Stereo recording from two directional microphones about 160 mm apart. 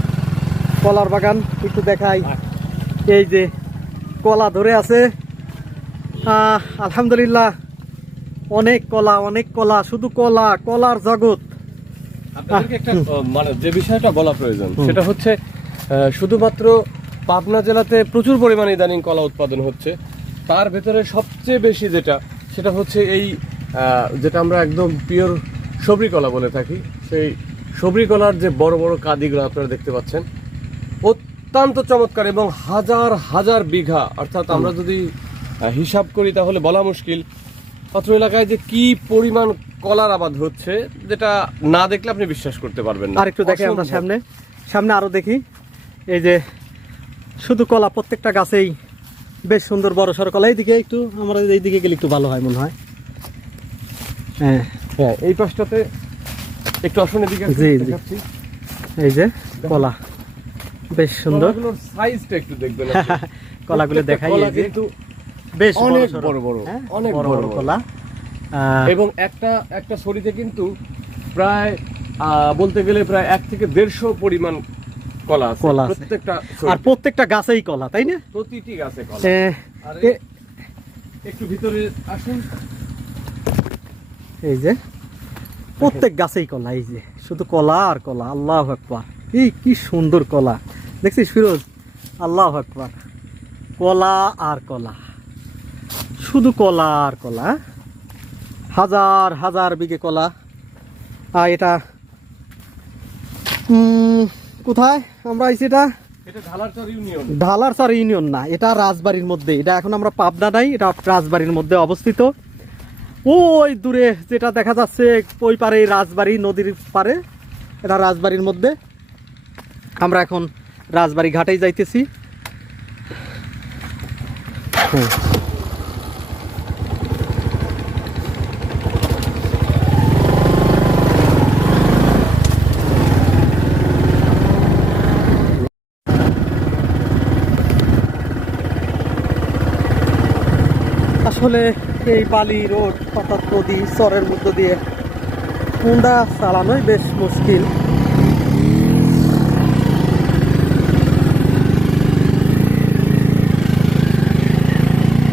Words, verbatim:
কলার বাগান একটু দেখাই। এই যে কলা ধরে আছে, আলহামদুলিল্লাহ অনেক কলা অনেক কলা, শুধু কলা কলার জগৎ। আপনাদেরকে একটা মানে যে বিষয়টা বলা প্রয়োজন সেটা হচ্ছে শুধুমাত্র পাবনা জেলাতে প্রচুর পরিমাণে ইদানিং কলা উৎপাদন হচ্ছে, তার ভেতরে সবচেয়ে বেশি যেটা সেটা হচ্ছে এই যেটা আমরা একদম পিওর সবরি কলা বলে থাকি, সেই সবরি কলার যে বড় বড় কাদিগুলো আপনারা দেখতে পাচ্ছেন অত্যন্ত চমৎকার এবং হাজার হাজার বিঘা, অর্থাৎ আমরা যদি হিসাব করি তাহলে বলা মুশকিল অত্র এলাকায় যে কি পরিমাণ কলার আবাদ হচ্ছে, যেটা না দেখলে আপনি বিশ্বাস করতে পারবেন না। আর একটু দেখি আমরা সামনে সামনে আরো দেখি, এই যে শুধু কলা, প্রত্যেকটা গাছেই বেশ সুন্দর বড় সড়ো কলা। এইদিকে একটু আমরা এইদিকে গেলে একটু ভালো হয় মনে হয়। হ্যাঁ হ্যাঁ এই পাশটাতে একটু আসুন এদিকে। জি জি এই যে কলা বেশ সুন্দর, সাইজটা একটু দেখবেন কলাগুলো দেখাই। এই যে কিন্তু বেশ অনেক বড় বড় অনেক বড় বড় কলা, এবং একটা একটা সরিতে কিন্তু প্রায় বলতে গেলে প্রায় এক থেকে দেড়শো পরিমাণ কলা আছে প্রত্যেকটা, আর প্রত্যেকটা গাছেই কলা, তাই না? প্রতিটি গাছে কলা। আর একটু ভিতরে আসুন, এই যে প্রত্যেক গাছেই কলা, এই যে শুধু কলা আর কলা। আল্লাহু আকবার, এই কি সুন্দর কলা দেখছিস ফিরোজ? আল্লাহু আকবার, কলা আর কলা, শুধু কলা আর কলা, হাজার হাজার বিঘে কলা। আর এটা কোথায় আমরা আইছি? এটা ঢালারচর ইউনিয়ন না, এটা রাজবাড়ির মধ্যে। এটা এখন আমরা পাবনা নাই, এটা রাজবাড়ির মধ্যে অবস্থিত। ওই দূরে যেটা দেখা যাচ্ছে ওই পারে রাজবাড়ি, নদীর পারে, এটা রাজবাড়ির মধ্যে। আমরা এখন রাজবাড়ি ঘাটেই যাইতেছি। আসলে এই বালি রোড অর্থাৎ নদী চরের মধ্য দিয়ে হুন্ডা চালানোই বেশ মুশকিল।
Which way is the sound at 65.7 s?
60° right (ahead or behind).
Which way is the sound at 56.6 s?
25° right (ahead or behind).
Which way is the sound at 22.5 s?
25° right (ahead or behind).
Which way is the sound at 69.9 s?
45° right (ahead or behind).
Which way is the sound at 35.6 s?
40° right (ahead or behind).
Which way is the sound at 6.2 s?
10° right (ahead or behind).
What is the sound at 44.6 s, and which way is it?
Speech, 15° right (ahead or behind).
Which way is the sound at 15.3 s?
10° left (ahead or behind).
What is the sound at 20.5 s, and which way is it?
Speech, 90° right.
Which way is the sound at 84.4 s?
15° right (ahead or behind).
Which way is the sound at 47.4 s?
5° left (ahead or behind).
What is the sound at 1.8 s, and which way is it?
Speech, 20° right (ahead or behind).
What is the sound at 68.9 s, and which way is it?
Speech, 60° right (ahead or behind).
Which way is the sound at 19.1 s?
55° right (ahead or behind).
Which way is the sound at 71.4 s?
10° right (ahead or behind).